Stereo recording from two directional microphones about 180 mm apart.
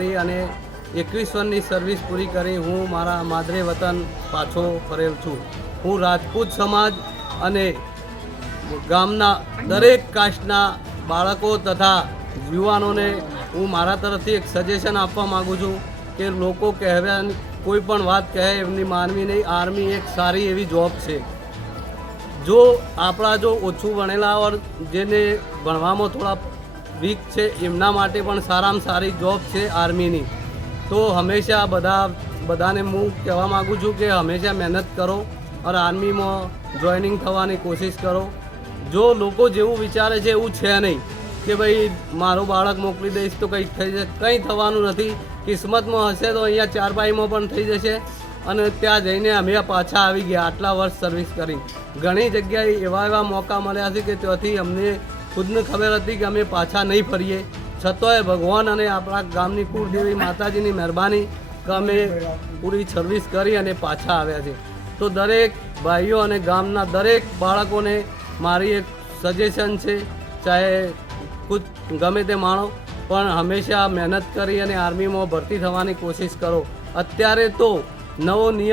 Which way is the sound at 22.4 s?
Centre (ahead or behind).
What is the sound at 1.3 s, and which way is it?
Speech, centre (ahead or behind).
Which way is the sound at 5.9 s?
Centre (ahead or behind).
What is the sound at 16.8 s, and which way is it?
Speech, 5° right (ahead or behind).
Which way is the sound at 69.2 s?
5° right (ahead or behind).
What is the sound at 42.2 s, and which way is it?
Speech, centre (ahead or behind).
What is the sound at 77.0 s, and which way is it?
Speech, 5° right (ahead or behind).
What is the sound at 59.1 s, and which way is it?
Speech, centre (ahead or behind).